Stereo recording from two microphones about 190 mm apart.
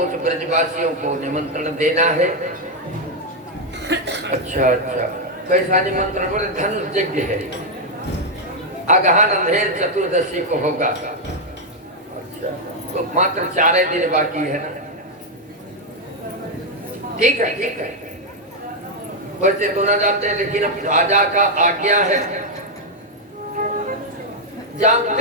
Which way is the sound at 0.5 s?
40° right (ahead or behind).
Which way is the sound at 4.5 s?
45° right (ahead or behind).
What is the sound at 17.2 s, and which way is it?
A man's voice, 40° right (ahead or behind).